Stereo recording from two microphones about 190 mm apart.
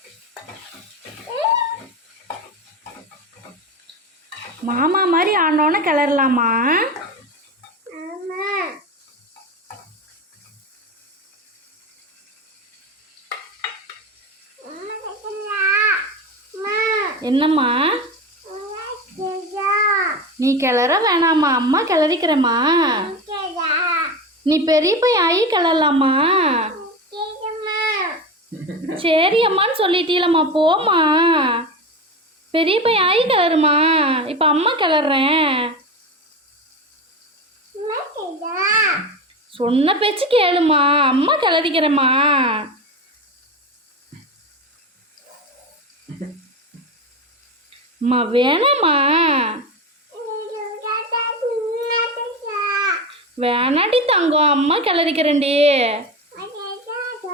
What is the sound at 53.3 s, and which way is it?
Speech, 30° right (ahead or behind).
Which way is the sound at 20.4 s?
15° right (ahead or behind).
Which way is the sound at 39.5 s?
30° right (ahead or behind).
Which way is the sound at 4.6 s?
45° right (ahead or behind).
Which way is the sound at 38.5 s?
20° right (ahead or behind).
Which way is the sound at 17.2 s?
25° right (ahead or behind).